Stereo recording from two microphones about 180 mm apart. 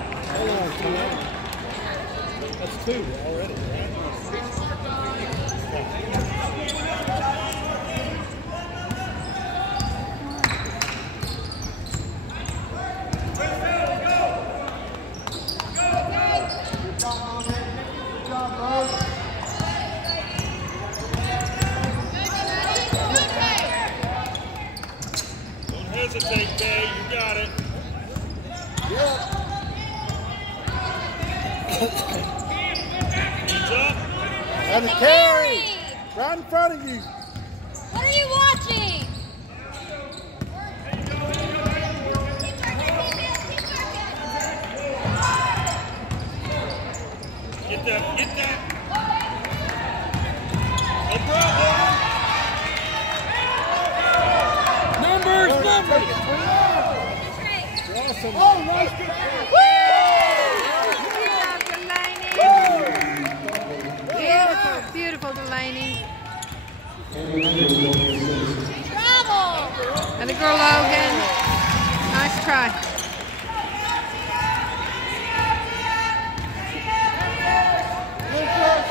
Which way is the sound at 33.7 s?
35° left (ahead or behind).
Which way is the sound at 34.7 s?
25° left (ahead or behind).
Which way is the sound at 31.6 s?
60° left (ahead or behind).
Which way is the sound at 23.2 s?
55° right (ahead or behind).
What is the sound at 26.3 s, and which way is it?
Speech, 35° left (ahead or behind).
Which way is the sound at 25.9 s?
35° left (ahead or behind).